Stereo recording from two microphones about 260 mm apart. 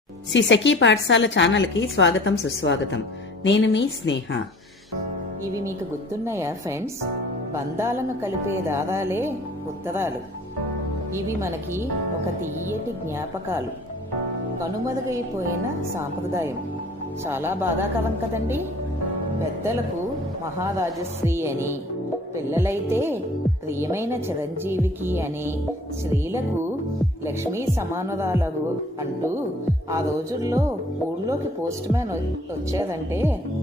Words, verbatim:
శ్రీ సఖీ పాఠశాల ఛానల్కి స్వాగతం సుస్వాగతం. నేను మీ స్నేహ. ఇవి మీకు గుర్తున్నాయా ఫ్రెండ్స్? బంధాలను కలిపే దాదాలే ఉత్తరాలు. ఇవి మనకి ఒక తీయటి జ్ఞాపకాలు, కనుమరుగైపోయిన సాంప్రదాయం. చాలా బాధాకరం కదండి. పెద్దలకు మహారాజశ్రీ అని, పిల్లలైతే ప్రియమైన చిరంజీవికి అని, స్త్రీలకు లక్ష్మీ సమానురాలు అంటూ ఆ రోజుల్లో ఊళ్ళోకి పోస్ట్ మ్యాన్ వచ్చారంటే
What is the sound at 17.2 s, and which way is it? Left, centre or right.
A woman's voice, centre.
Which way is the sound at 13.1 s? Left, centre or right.
Centre.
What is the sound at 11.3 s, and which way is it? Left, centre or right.
A woman's voice, centre.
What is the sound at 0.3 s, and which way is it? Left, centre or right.
A woman's voice, left.